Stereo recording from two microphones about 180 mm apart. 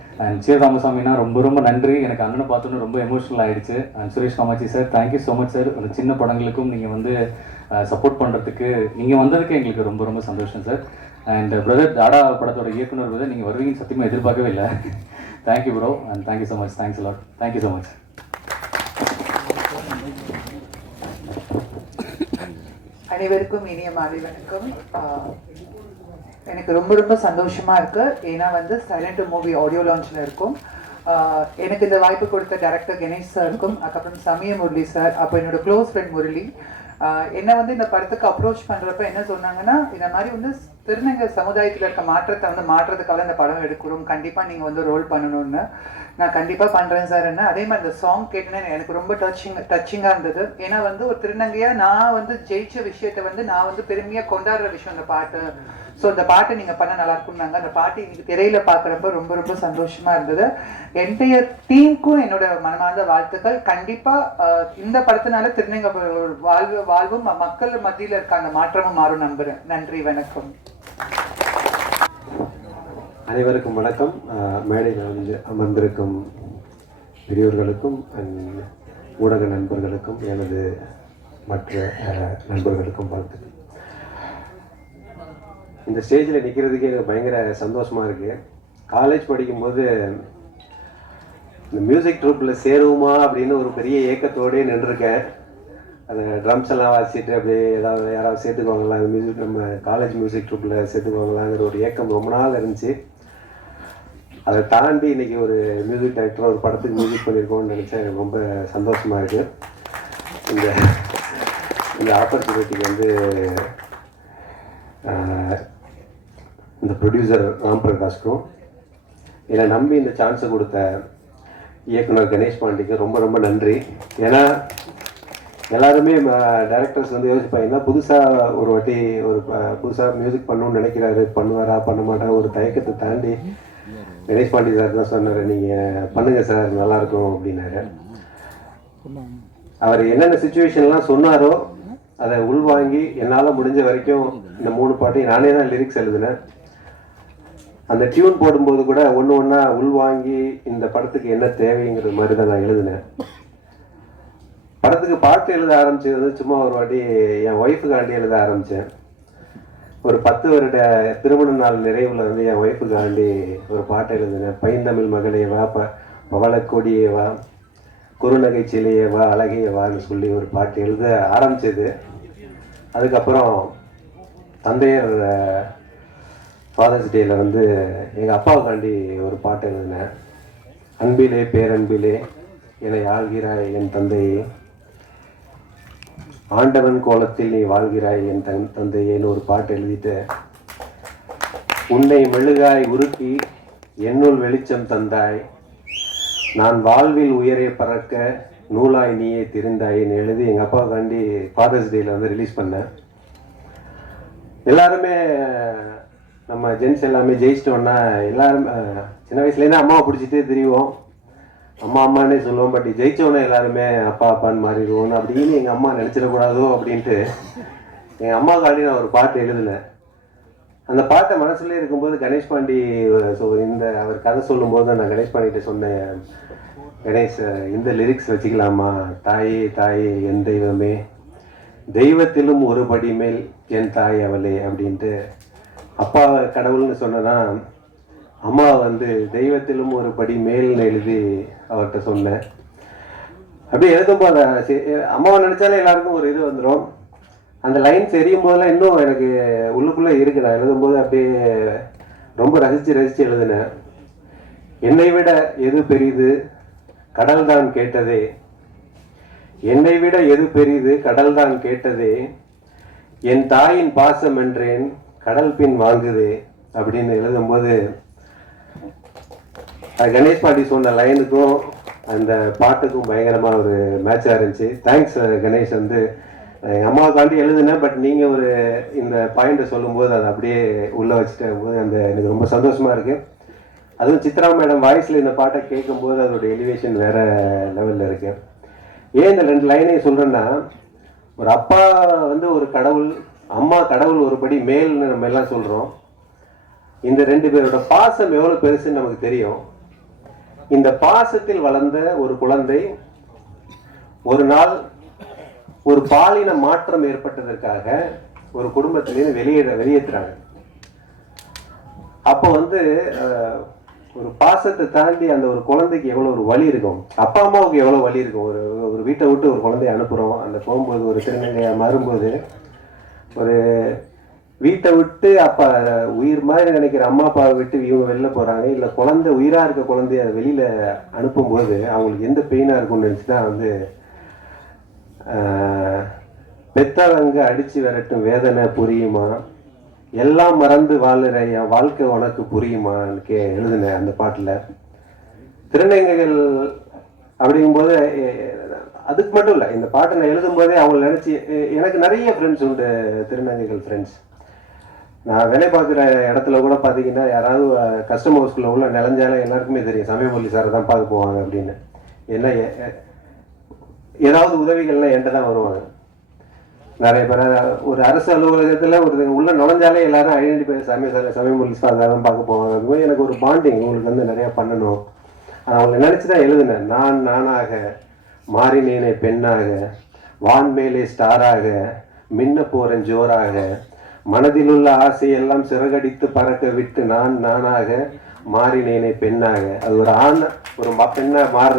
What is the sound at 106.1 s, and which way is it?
Speech, 40° left (ahead or behind).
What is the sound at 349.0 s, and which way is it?
A man's voice, 35° left (ahead or behind).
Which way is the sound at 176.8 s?
40° left (ahead or behind).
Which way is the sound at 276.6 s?
40° left (ahead or behind).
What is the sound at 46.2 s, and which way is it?
Speech, 40° left (ahead or behind).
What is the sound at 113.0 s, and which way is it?
Speech, 25° left (ahead or behind).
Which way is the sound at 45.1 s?
40° left (ahead or behind).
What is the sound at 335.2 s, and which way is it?
Speech, 40° left (ahead or behind).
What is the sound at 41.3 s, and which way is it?
Speech, 35° left (ahead or behind).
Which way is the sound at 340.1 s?
40° left (ahead or behind).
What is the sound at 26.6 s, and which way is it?
Speech, 35° left (ahead or behind).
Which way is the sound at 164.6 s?
40° left (ahead or behind).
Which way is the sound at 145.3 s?
40° left (ahead or behind).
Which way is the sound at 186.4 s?
45° left (ahead or behind).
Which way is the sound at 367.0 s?
40° left (ahead or behind).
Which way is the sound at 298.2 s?
35° left (ahead or behind).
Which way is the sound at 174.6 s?
40° left (ahead or behind).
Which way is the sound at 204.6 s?
35° left (ahead or behind).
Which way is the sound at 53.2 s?
35° left (ahead or behind).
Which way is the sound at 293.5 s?
40° left (ahead or behind).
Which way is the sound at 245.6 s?
40° left (ahead or behind).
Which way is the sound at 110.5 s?
35° right (ahead or behind).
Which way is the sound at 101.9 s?
40° left (ahead or behind).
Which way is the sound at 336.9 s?
40° left (ahead or behind).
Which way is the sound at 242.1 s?
50° left (ahead or behind).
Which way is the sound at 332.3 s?
40° left (ahead or behind).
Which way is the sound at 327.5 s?
40° left (ahead or behind).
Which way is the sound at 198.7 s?
40° left (ahead or behind).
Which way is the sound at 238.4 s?
45° left (ahead or behind).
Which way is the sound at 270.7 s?
40° left (ahead or behind).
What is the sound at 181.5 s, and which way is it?
Speech, 35° left (ahead or behind).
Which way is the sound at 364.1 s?
40° left (ahead or behind).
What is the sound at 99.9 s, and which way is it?
Speech, 40° left (ahead or behind).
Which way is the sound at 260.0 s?
40° left (ahead or behind).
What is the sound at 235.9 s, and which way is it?
A man's voice, 40° left (ahead or behind).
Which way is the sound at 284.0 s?
35° left (ahead or behind).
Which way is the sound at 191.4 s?
25° left (ahead or behind).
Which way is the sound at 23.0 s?
35° left (ahead or behind).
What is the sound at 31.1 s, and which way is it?
Speech, 35° left (ahead or behind).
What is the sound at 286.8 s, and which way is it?
Speech, 40° left (ahead or behind).